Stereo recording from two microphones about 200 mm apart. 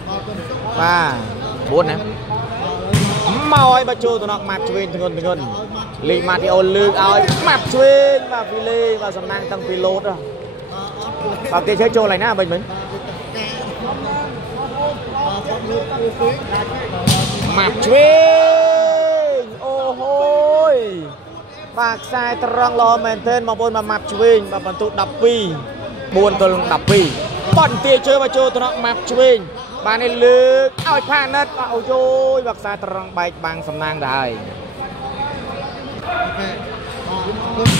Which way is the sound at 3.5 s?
15° right (ahead or behind).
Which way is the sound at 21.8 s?
15° right (ahead or behind).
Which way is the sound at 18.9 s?
15° right (ahead or behind).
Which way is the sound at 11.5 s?
15° right (ahead or behind).